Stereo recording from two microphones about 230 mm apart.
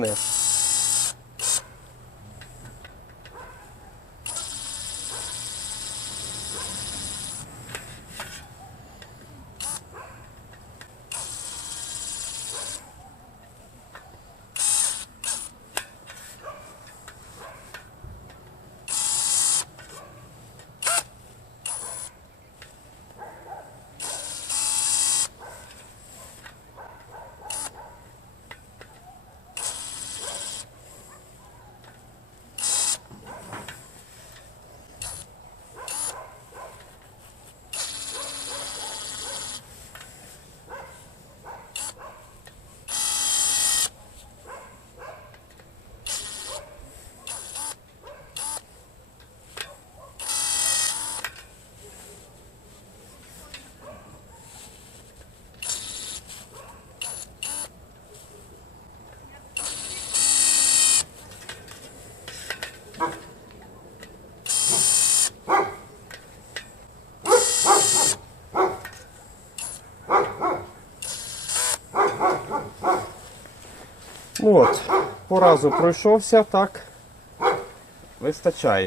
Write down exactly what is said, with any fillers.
mesmo. Ну от, по разу пройшовся, так, вистачає.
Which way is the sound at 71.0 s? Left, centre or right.
Centre.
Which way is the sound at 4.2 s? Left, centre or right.
Centre.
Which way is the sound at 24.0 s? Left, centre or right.
Centre.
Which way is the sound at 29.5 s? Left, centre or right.
Centre.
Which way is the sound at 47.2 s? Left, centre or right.
Centre.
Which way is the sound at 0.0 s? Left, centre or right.
Centre.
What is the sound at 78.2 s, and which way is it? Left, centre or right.
Speech, centre.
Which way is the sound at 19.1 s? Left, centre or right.
Centre.